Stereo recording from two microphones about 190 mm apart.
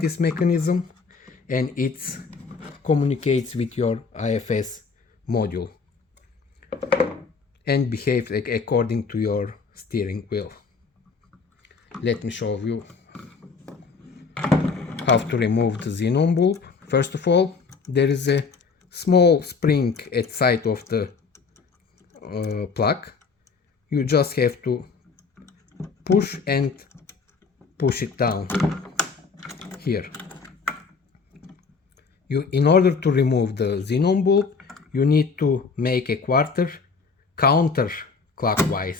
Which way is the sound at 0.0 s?
55° left (ahead or behind).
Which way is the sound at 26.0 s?
60° left (ahead or behind).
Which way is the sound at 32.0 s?
60° left (ahead or behind).